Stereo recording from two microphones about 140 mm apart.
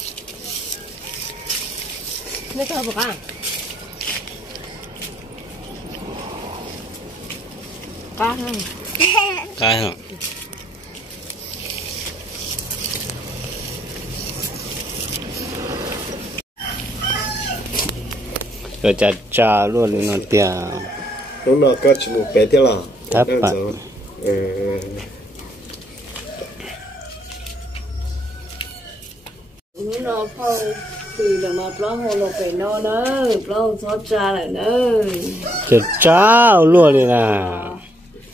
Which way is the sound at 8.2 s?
5° left (ahead or behind).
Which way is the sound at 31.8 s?
5° right (ahead or behind).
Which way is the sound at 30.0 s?
20° right (ahead or behind).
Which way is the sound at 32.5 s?
15° right (ahead or behind).